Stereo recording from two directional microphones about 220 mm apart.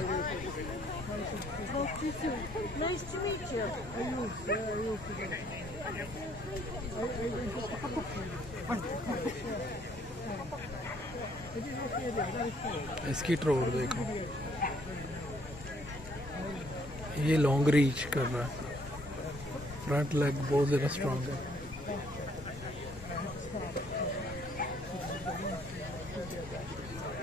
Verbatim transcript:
Nice to meet you. इसकी road देखो, ये लॉन्ग रीच कर रहा है, फ्रंट लेग बहुत ज़्यादा स्ट्रॉन्ग है।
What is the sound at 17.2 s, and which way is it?
Speech, 5° right (ahead or behind).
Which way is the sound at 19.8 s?
5° right (ahead or behind).